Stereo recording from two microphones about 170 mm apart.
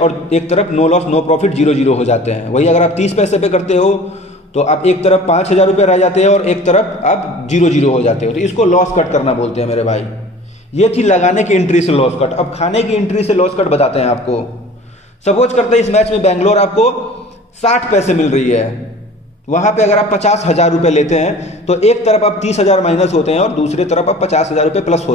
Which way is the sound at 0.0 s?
40° left (ahead or behind).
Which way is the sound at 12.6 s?
40° left (ahead or behind).